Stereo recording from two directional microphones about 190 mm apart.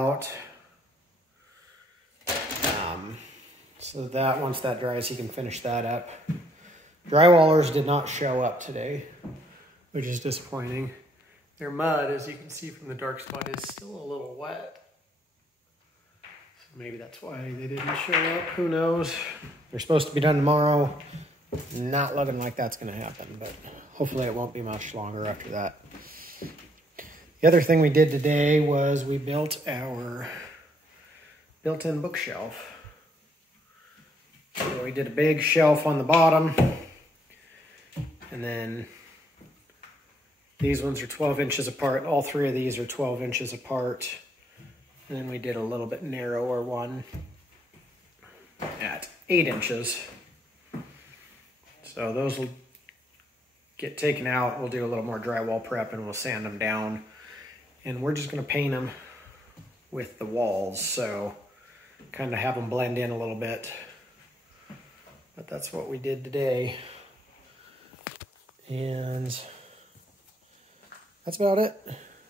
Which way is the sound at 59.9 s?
10° right (ahead or behind).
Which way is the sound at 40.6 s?
10° right (ahead or behind).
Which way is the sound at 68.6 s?
30° right (ahead or behind).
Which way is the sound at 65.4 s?
15° right (ahead or behind).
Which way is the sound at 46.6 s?
15° right (ahead or behind).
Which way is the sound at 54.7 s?
10° right (ahead or behind).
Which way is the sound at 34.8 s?
5° right (ahead or behind).